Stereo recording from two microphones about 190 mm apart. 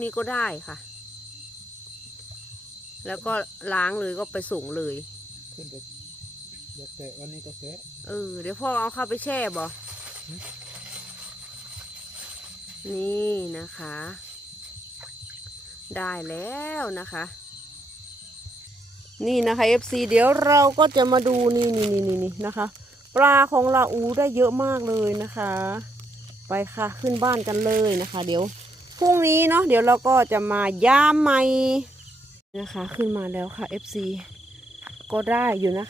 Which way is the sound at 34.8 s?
5° right (ahead or behind).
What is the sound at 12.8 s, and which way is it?
Speech, 5° left (ahead or behind).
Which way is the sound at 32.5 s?
Centre (ahead or behind).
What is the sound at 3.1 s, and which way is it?
Speech, 5° left (ahead or behind).